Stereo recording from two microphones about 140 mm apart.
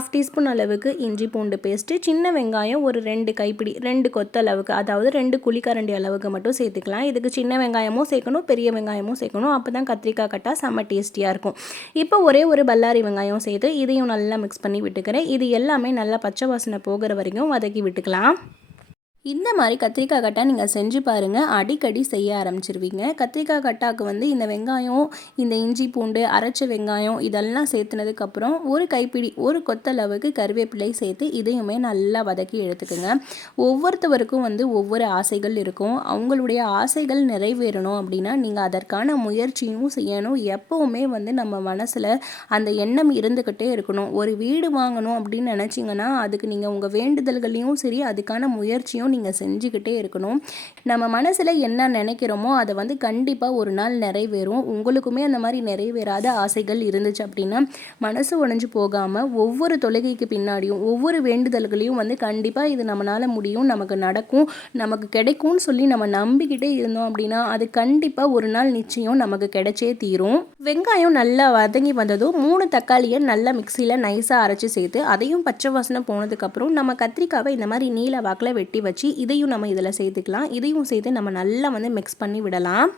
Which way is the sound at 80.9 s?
25° left (ahead or behind).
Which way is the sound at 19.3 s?
30° left (ahead or behind).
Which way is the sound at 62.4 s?
20° left (ahead or behind).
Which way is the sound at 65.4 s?
10° left (ahead or behind).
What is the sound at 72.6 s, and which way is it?
A woman's voice, 25° left (ahead or behind).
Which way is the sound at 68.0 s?
15° left (ahead or behind).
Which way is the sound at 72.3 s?
5° left (ahead or behind).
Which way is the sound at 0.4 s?
20° left (ahead or behind).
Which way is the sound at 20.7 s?
30° left (ahead or behind).